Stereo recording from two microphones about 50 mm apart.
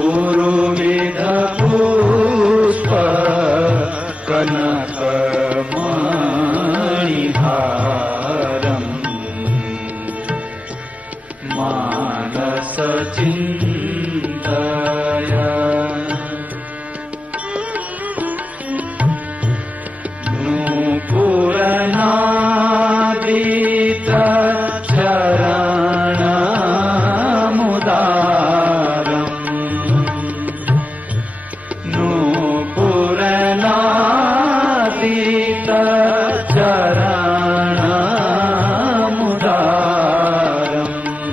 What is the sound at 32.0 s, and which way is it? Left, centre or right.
Music, right.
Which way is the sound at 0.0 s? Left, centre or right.
Right.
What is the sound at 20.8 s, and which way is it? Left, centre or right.
Music, right.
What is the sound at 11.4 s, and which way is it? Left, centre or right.
Mantra, right.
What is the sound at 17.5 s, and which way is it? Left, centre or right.
Music, right.